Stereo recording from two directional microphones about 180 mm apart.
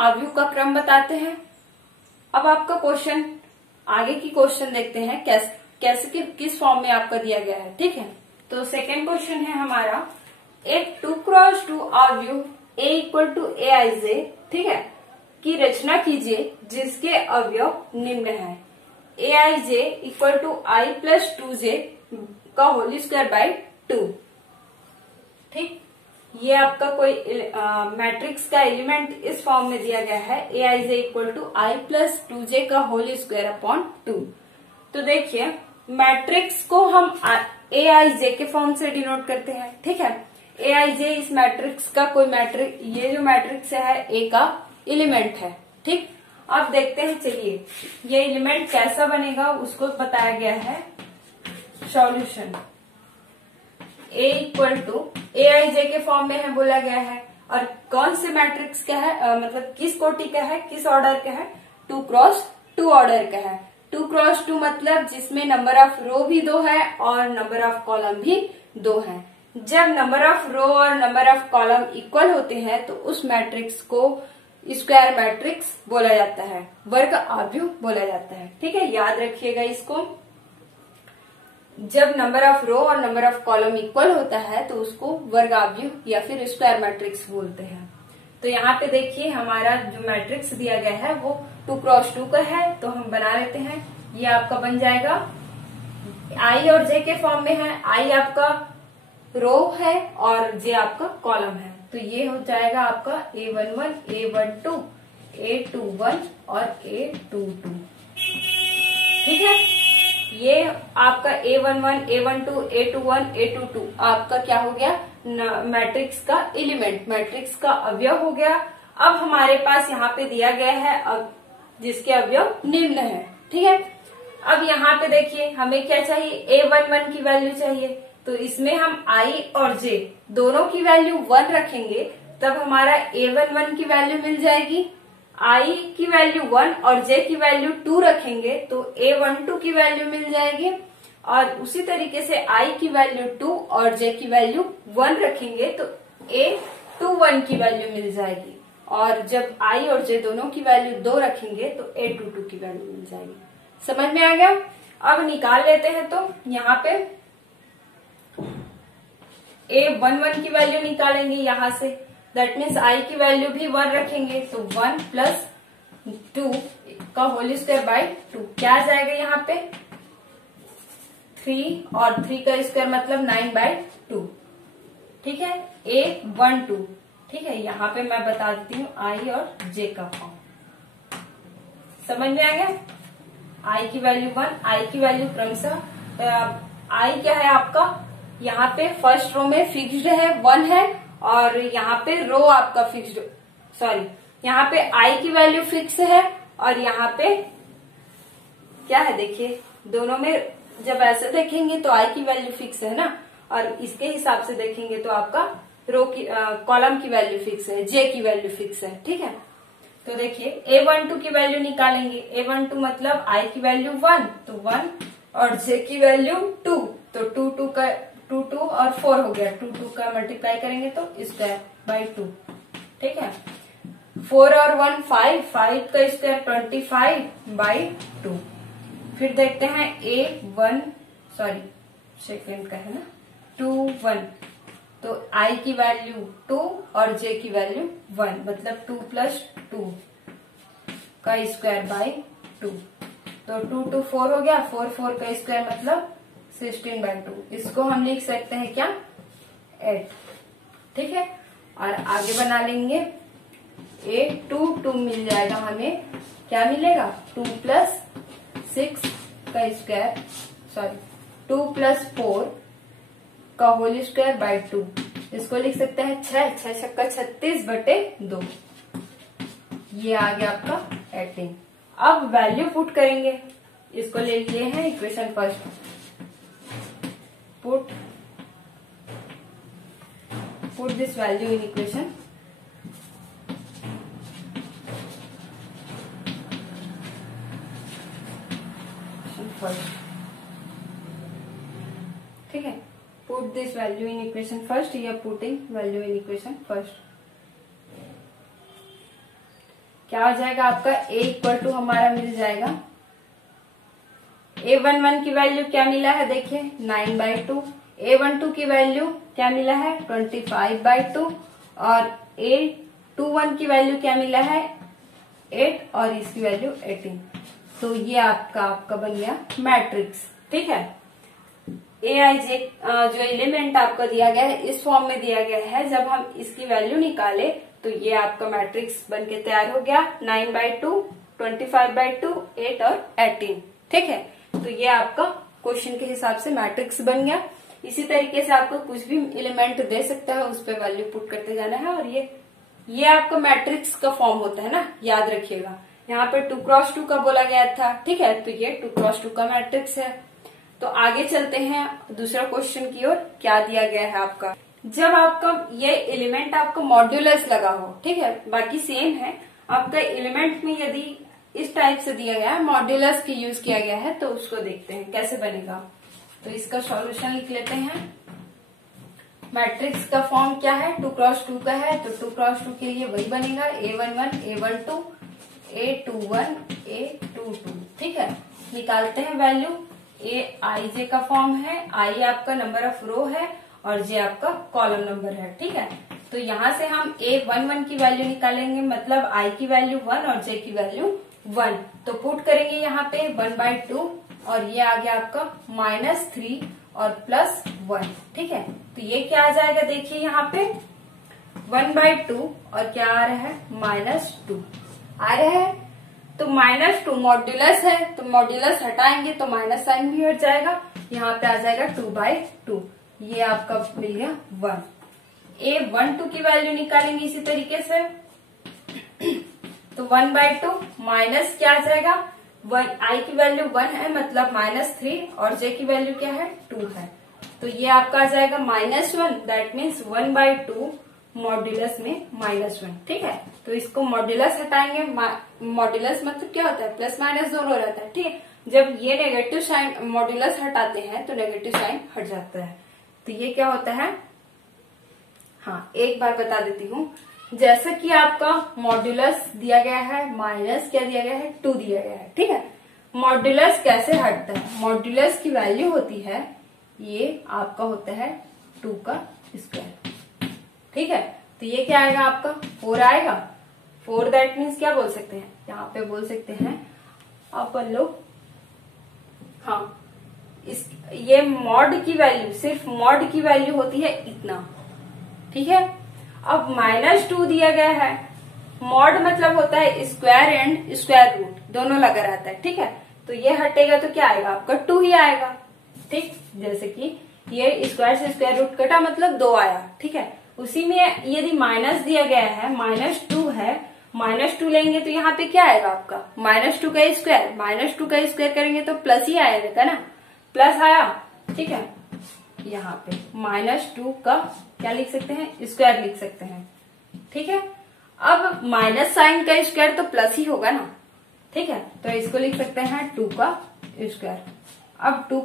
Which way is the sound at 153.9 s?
30° right (ahead or behind).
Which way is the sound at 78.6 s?
10° right (ahead or behind).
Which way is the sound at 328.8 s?
10° right (ahead or behind).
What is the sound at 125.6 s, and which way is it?
A woman's voice, 20° right (ahead or behind).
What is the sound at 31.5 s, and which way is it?
A woman's voice, 30° right (ahead or behind).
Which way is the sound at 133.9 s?
30° right (ahead or behind).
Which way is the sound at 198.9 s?
10° right (ahead or behind).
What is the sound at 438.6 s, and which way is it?
A woman's voice, 20° right (ahead or behind).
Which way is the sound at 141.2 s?
15° right (ahead or behind).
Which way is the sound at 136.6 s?
10° right (ahead or behind).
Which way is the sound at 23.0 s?
30° right (ahead or behind).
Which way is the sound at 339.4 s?
20° right (ahead or behind).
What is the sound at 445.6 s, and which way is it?
A woman's voice, 15° right (ahead or behind).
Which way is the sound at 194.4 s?
10° right (ahead or behind).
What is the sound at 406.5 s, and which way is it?
A woman's voice, 10° right (ahead or behind).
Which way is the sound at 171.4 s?
15° right (ahead or behind).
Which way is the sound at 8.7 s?
10° right (ahead or behind).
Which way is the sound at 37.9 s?
15° right (ahead or behind).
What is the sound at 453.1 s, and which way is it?
A woman's voice, 5° right (ahead or behind).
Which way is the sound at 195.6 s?
25° right (ahead or behind).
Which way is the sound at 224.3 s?
25° right (ahead or behind).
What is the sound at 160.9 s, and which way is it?
A woman's voice, 15° right (ahead or behind).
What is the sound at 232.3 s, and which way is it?
A woman's voice, 20° right (ahead or behind).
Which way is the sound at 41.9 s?
25° right (ahead or behind).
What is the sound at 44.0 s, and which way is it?
A woman's voice, 25° right (ahead or behind).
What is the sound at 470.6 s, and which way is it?
A woman's voice, centre (ahead or behind).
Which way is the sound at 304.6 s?
Centre (ahead or behind).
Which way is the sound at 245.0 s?
20° right (ahead or behind).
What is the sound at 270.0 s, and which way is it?
A woman's voice, 5° left (ahead or behind).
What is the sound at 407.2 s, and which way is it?
A woman's voice, 25° right (ahead or behind).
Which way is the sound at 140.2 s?
30° right (ahead or behind).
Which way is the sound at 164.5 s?
25° right (ahead or behind).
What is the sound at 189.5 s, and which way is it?
A woman's voice, 30° right (ahead or behind).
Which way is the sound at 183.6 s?
20° right (ahead or behind).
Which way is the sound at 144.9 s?
10° right (ahead or behind).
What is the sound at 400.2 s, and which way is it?
A woman's voice, 15° right (ahead or behind).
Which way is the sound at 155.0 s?
15° right (ahead or behind).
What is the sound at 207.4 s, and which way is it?
A woman's voice, 30° right (ahead or behind).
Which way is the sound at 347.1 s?
30° right (ahead or behind).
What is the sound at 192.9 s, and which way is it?
A woman's voice, 30° right (ahead or behind).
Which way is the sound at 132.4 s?
15° right (ahead or behind).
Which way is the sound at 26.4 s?
20° right (ahead or behind).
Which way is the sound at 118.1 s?
15° right (ahead or behind).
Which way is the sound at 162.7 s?
10° right (ahead or behind).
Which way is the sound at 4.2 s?
30° right (ahead or behind).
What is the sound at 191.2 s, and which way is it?
Speech, 10° right (ahead or behind).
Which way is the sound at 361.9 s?
30° right (ahead or behind).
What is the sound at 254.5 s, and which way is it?
A woman's voice, 5° right (ahead or behind).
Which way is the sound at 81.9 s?
20° right (ahead or behind).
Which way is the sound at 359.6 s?
10° right (ahead or behind).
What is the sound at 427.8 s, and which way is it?
A woman's voice, 20° right (ahead or behind).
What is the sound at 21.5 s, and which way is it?
A woman's voice, 30° right (ahead or behind).